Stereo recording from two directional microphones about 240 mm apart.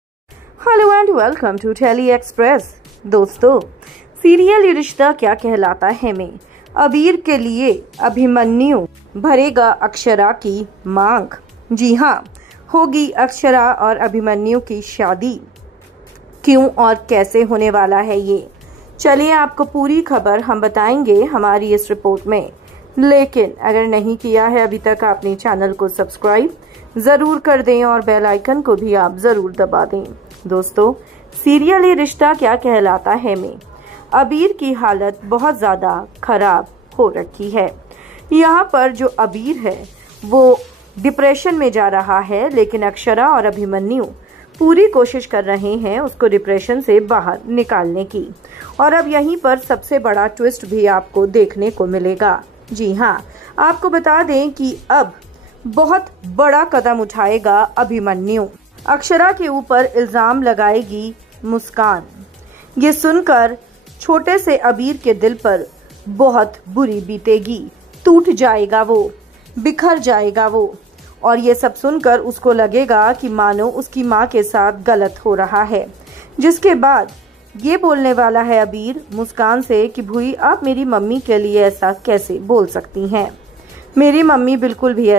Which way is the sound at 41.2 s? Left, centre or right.
Centre.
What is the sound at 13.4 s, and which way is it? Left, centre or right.
A woman's voice, centre.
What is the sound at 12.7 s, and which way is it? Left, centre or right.
Speech, right.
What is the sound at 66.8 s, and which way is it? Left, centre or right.
A woman's voice, centre.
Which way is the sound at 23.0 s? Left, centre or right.
Centre.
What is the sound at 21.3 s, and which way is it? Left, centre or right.
A woman's voice, centre.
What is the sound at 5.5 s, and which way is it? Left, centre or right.
A woman's voice, centre.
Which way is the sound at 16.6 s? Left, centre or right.
Centre.